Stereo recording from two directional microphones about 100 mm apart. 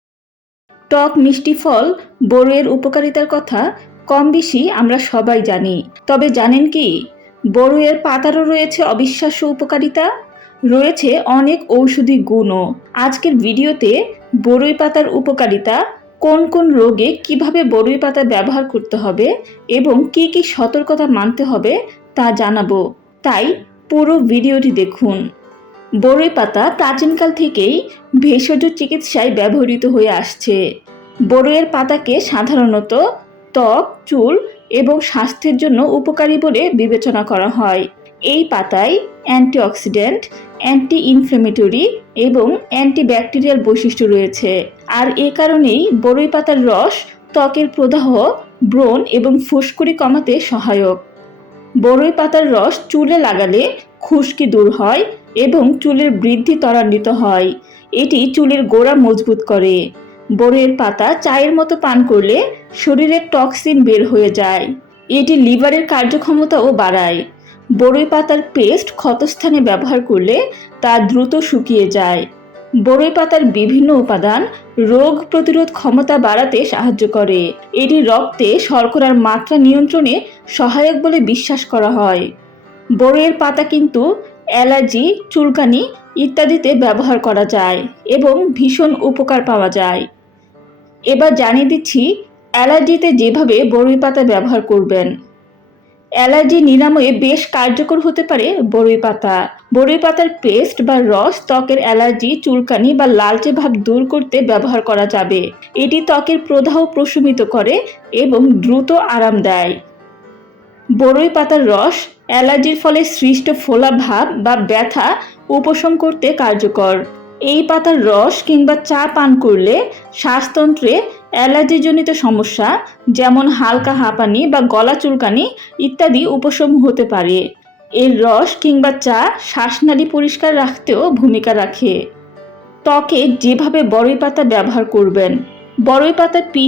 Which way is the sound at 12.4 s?
25° left (ahead or behind).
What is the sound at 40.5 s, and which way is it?
A woman's voice, 35° left (ahead or behind).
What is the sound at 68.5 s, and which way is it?
A woman's voice, 35° left (ahead or behind).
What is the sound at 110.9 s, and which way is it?
A woman's voice, 30° left (ahead or behind).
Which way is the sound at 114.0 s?
35° left (ahead or behind).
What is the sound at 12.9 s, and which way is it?
Speech, 40° left (ahead or behind).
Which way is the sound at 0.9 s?
40° left (ahead or behind).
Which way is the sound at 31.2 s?
35° left (ahead or behind).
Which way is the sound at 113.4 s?
30° left (ahead or behind).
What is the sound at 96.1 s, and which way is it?
A woman's voice, 35° left (ahead or behind).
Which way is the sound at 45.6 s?
35° left (ahead or behind).